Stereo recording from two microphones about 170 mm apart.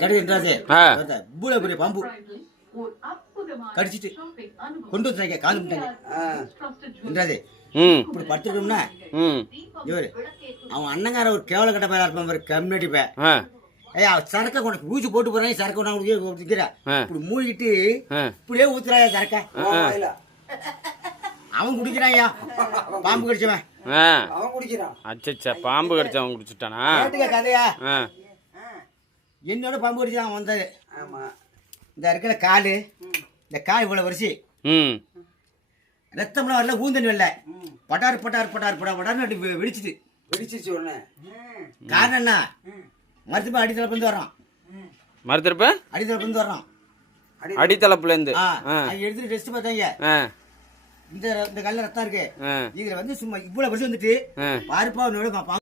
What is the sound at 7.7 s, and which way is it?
Speech, 10° left (ahead or behind).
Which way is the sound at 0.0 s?
35° left (ahead or behind).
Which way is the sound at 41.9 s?
25° left (ahead or behind).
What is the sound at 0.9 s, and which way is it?
A man's voice, 35° left (ahead or behind).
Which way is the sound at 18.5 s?
25° left (ahead or behind).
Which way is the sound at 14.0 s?
20° left (ahead or behind).